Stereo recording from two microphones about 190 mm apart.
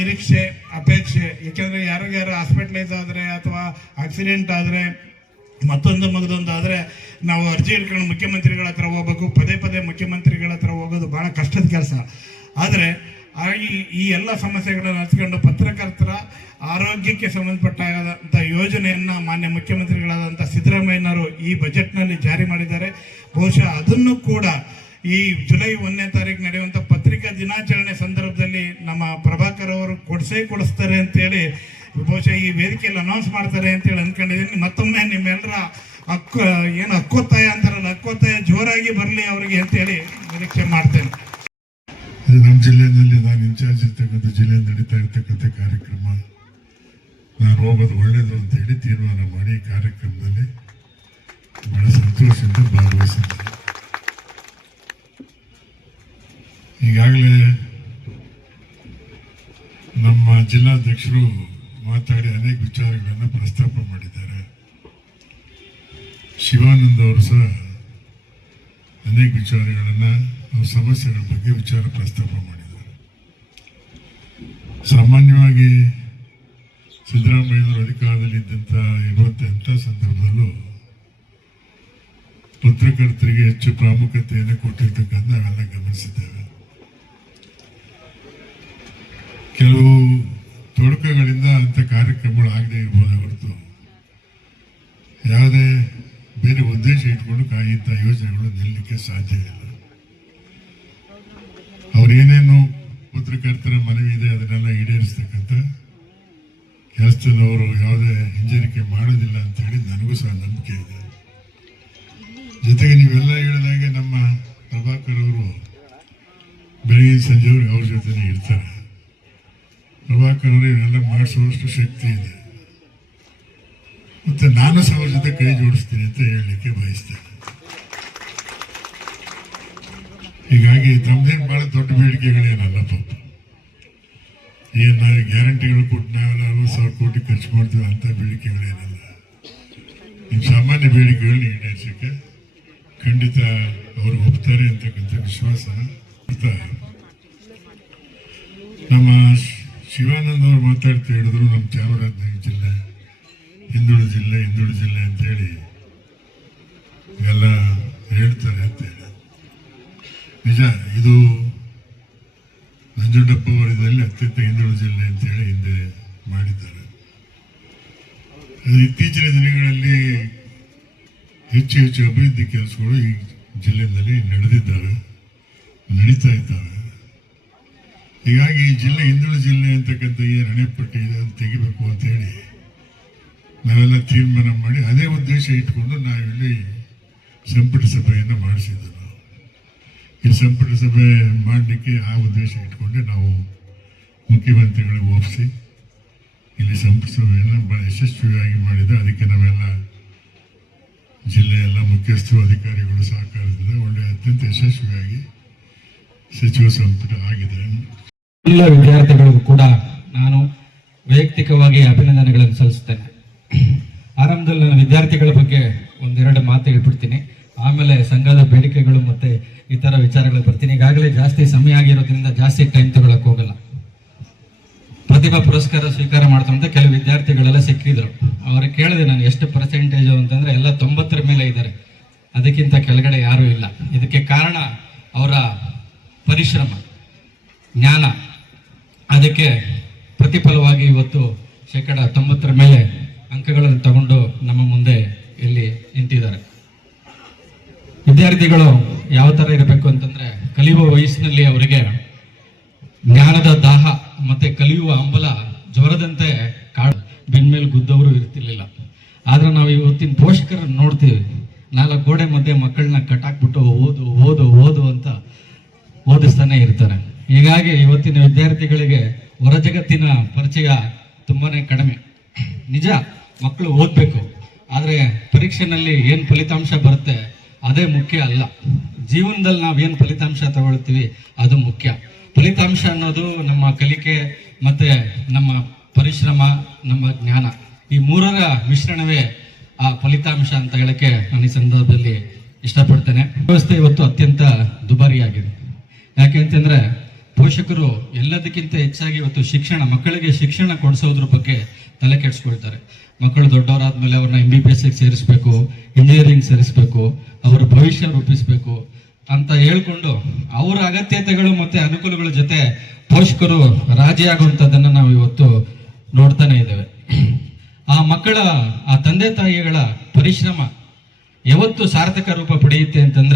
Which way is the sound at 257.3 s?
65° right (ahead or behind).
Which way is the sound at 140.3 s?
60° right (ahead or behind).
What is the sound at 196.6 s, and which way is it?
Speech, 65° right (ahead or behind).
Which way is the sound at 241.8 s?
60° right (ahead or behind).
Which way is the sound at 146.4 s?
55° right (ahead or behind).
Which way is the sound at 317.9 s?
65° right (ahead or behind).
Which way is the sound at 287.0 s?
65° right (ahead or behind).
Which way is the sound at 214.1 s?
60° right (ahead or behind).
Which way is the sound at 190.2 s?
65° right (ahead or behind).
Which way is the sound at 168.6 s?
65° right (ahead or behind).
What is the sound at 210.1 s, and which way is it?
A man's voice, 60° right (ahead or behind).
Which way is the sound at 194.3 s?
65° right (ahead or behind).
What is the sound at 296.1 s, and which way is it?
A man's voice, 65° right (ahead or behind).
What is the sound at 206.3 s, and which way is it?
Speech, 65° right (ahead or behind).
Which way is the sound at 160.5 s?
65° right (ahead or behind).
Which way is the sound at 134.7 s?
55° right (ahead or behind).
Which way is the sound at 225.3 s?
60° right (ahead or behind).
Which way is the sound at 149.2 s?
60° right (ahead or behind).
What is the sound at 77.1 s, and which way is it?
Speech, 65° right (ahead or behind).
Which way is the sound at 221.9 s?
65° right (ahead or behind).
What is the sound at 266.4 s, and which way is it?
A man's voice, 60° right (ahead or behind).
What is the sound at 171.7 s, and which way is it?
A man's voice, 60° right (ahead or behind).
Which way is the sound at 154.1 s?
55° right (ahead or behind).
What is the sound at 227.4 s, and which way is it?
A man's voice, 65° right (ahead or behind).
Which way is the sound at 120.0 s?
55° right (ahead or behind).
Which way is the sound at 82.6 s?
65° right (ahead or behind).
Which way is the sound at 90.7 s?
65° right (ahead or behind).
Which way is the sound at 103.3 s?
60° right (ahead or behind).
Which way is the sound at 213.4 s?
60° right (ahead or behind).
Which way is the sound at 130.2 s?
60° right (ahead or behind).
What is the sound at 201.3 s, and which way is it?
Speech, 65° right (ahead or behind).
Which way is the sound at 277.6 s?
65° right (ahead or behind).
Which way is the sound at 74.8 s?
60° right (ahead or behind).